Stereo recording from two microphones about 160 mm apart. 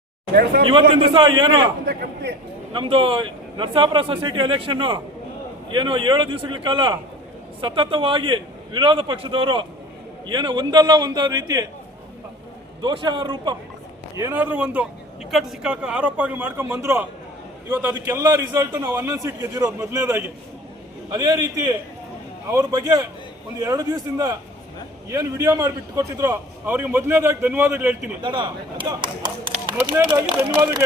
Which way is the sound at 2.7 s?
35° right (ahead or behind).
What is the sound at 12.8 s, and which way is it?
A man's voice, 30° right (ahead or behind).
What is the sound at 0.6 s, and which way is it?
A man's voice, 35° right (ahead or behind).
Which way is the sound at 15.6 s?
5° right (ahead or behind).